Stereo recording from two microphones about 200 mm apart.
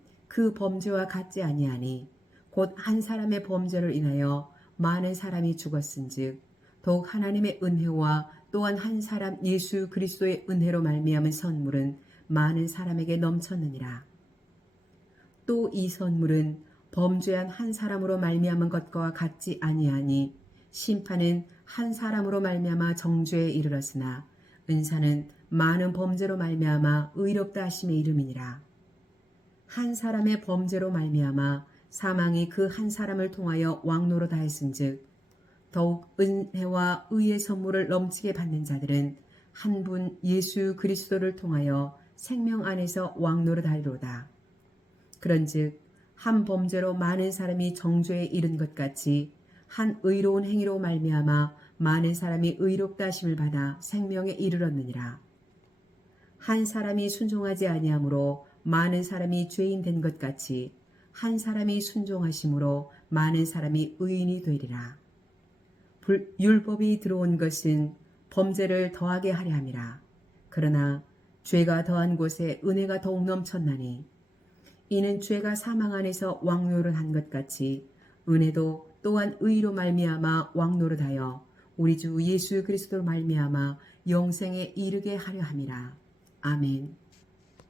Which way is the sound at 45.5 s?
15° left (ahead or behind).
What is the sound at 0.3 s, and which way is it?
Speech, 15° left (ahead or behind).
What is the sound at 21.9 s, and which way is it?
Speech, 15° left (ahead or behind).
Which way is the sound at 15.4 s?
15° left (ahead or behind).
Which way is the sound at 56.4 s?
15° left (ahead or behind).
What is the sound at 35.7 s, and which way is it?
Speech, 15° left (ahead or behind).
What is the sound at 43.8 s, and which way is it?
Speech, 15° left (ahead or behind).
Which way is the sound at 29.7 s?
15° left (ahead or behind).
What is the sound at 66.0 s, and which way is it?
Speech, 10° left (ahead or behind).